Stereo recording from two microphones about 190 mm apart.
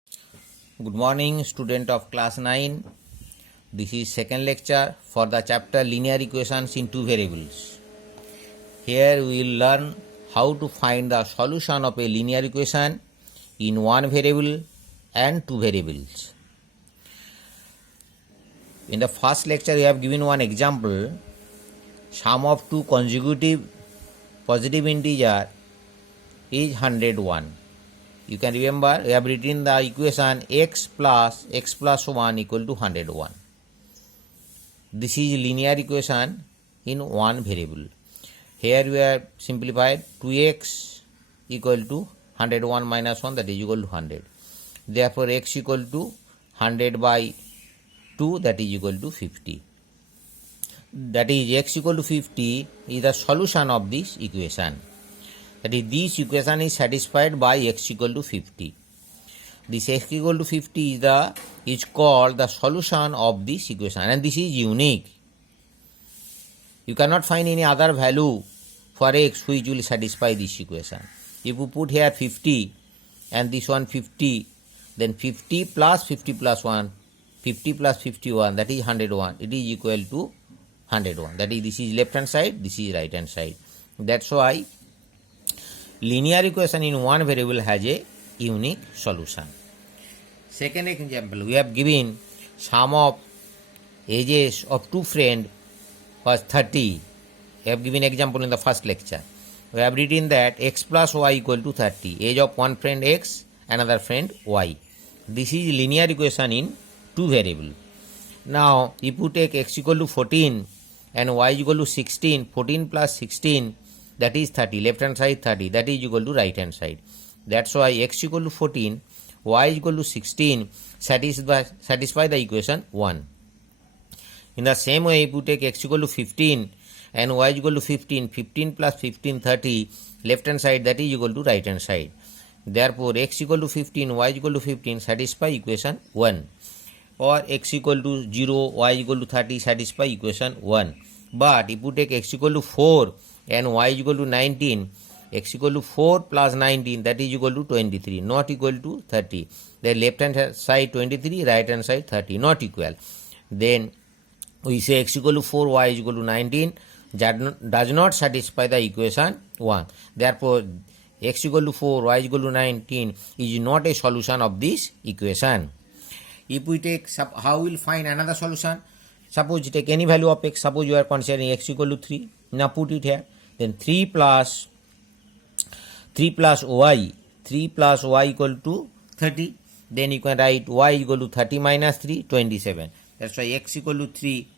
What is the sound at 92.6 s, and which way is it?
Speech, 35° right (ahead or behind).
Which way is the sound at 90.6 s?
45° right (ahead or behind).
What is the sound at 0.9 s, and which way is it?
Speech, 35° right (ahead or behind).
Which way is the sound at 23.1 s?
30° right (ahead or behind).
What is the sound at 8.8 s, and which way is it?
A man's voice, 35° right (ahead or behind).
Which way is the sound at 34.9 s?
30° right (ahead or behind).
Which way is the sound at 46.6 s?
30° right (ahead or behind).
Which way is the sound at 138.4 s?
30° right (ahead or behind).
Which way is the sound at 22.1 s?
30° right (ahead or behind).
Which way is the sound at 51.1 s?
30° right (ahead or behind).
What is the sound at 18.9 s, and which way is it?
A man's voice, 30° right (ahead or behind).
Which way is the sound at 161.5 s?
35° right (ahead or behind).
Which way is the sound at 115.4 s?
35° right (ahead or behind).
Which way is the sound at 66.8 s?
30° right (ahead or behind).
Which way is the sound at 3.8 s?
30° right (ahead or behind).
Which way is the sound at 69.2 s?
30° right (ahead or behind).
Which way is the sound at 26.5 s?
30° right (ahead or behind).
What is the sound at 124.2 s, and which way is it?
Speech, 35° right (ahead or behind).